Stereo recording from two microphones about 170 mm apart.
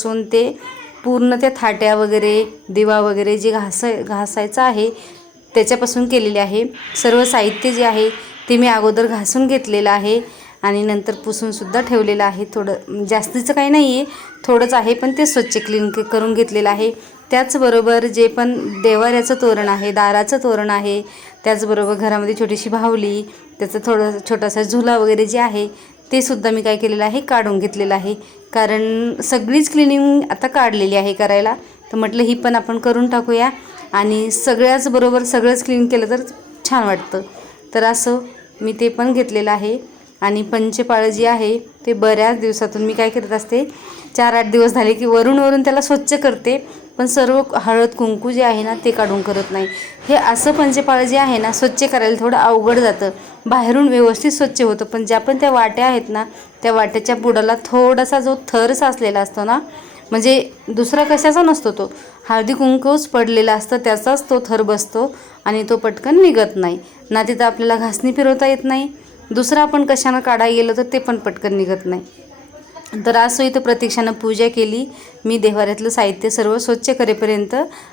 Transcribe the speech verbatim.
पासून ते पूर्ण त्या थाट्या वगैरे दिवा वगैरे जे घासाय घासायचं आहे त्याच्यापासून केलेले आहे। सर्व साहित्य जे आहे ते मी अगोदर घासून घेतलेलं आहे आणि नंतर पुसूनसुद्धा ठेवलेलं आहे। थोडं जास्तीचं काही नाही आहे, थोडंच आहे, पण ते स्वच्छ क्लीन करून घेतलेलं आहे। त्याचबरोबर जे पण देवाऱ्याचं तोरण आहे, दाराचं तोरण आहे, त्याचबरोबर घरामध्ये छोटीशी बाहुली, त्याचं थोडं छोटासा झुला वगैरे जे आहे ते सुद्धा मी काय केलेलं आहे काढून घेतलेलं आहे। कारण सगळीच क्लिनिंग आता काढलेली आहे करायला, तर म्हटलं ही पण आपण करून टाकूया आणि सगळ्याच बरोबर सगळंच क्लीन केलं तर छान वाटतं। तर असं मी ते पण घेतलेलं आहे। आणि पंचपाळ जी आहे ते बऱ्याच दिवसातून मी काय करत असते, चार आठ दिवस झाले की वरून वरून त्याला स्वच्छ करते, पण सर्व हळद कुंकू जे आहे ना ते काढून करत नाही। हे असं पंचपाळ जे आहे ना स्वच्छ करायला थोडं अवघड जातं। बाहेरून व्यवस्थित स्वच्छ होतं, पण ज्या पण त्या वाट्या आहेत ना त्या वाट्याच्या बुडाला थोडासा जो थर साचलेला असतो ना, म्हणजे दुसरा कशाचा नसतो, तो हळदी कुंकूच पडलेला असतं त्याचाच तो थर बसतो आणि तो पटकन निघत नाही ना। तिथं आपल्याला घासणी फिरवता येत नाही, दुसरा आपण कशानं काढायला गेलो तर ते पण पटकन निघत नाही। तर असं इथं प्रतीक्षानं पूजा केली। मी देवाऱ्यातलं साहित्य सर्व स्वच्छ करेपर्यंत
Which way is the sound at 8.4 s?
Centre (ahead or behind).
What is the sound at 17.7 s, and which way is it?
A woman's voice, 15° left (ahead or behind).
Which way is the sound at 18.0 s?
Centre (ahead or behind).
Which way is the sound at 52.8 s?
20° left (ahead or behind).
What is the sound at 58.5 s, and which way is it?
A woman's voice, centre (ahead or behind).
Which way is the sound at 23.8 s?
Centre (ahead or behind).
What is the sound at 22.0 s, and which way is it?
A woman's voice, 5° left (ahead or behind).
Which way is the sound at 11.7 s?
20° left (ahead or behind).